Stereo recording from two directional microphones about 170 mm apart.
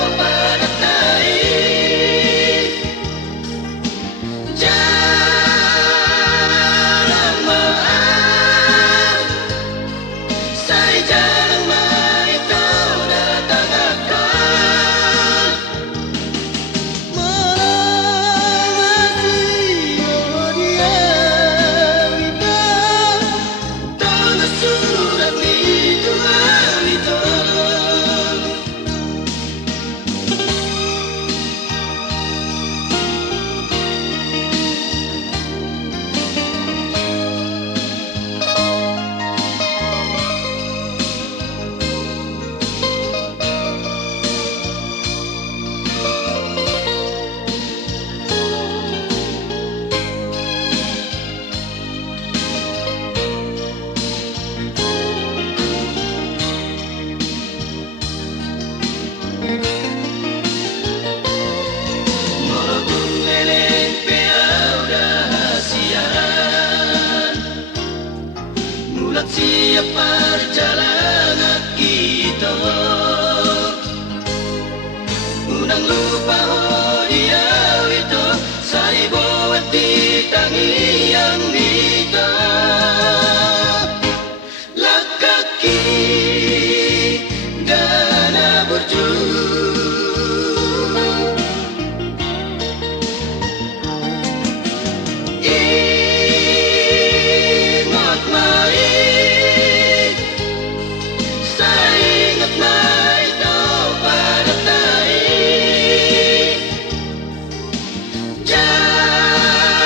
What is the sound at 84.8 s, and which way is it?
Music, 15° left (ahead or behind).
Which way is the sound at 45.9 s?
15° left (ahead or behind).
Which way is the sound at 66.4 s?
15° left (ahead or behind).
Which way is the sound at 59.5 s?
15° left (ahead or behind).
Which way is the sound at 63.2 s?
15° left (ahead or behind).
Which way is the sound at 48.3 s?
20° left (ahead or behind).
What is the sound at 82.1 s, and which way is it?
Music, 20° left (ahead or behind).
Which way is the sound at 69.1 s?
15° left (ahead or behind).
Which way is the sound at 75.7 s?
15° left (ahead or behind).